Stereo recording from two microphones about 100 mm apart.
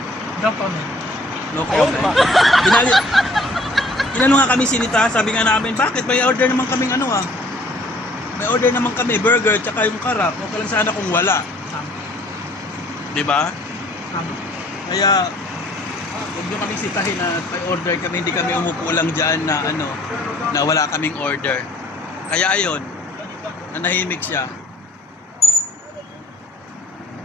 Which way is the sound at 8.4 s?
20° left (ahead or behind).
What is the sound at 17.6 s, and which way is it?
Speech, 25° left (ahead or behind).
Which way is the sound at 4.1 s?
15° left (ahead or behind).